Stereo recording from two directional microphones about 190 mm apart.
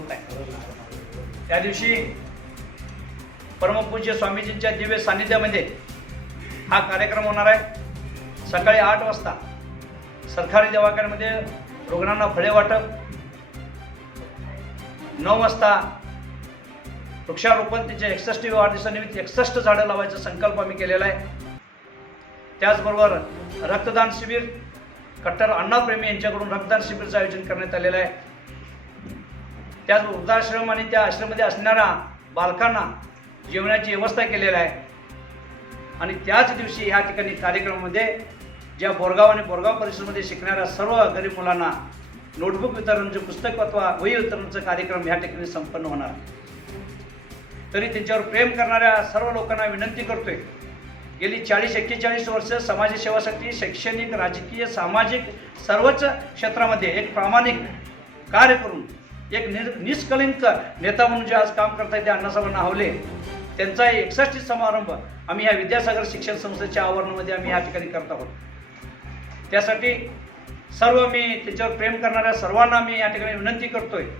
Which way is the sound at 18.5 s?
Centre (ahead or behind).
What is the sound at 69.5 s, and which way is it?
A man's voice, centre (ahead or behind).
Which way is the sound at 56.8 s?
Centre (ahead or behind).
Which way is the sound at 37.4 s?
Centre (ahead or behind).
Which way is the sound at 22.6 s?
Centre (ahead or behind).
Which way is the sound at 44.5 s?
Centre (ahead or behind).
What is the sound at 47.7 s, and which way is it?
Speech, centre (ahead or behind).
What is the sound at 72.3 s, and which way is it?
A man's voice, centre (ahead or behind).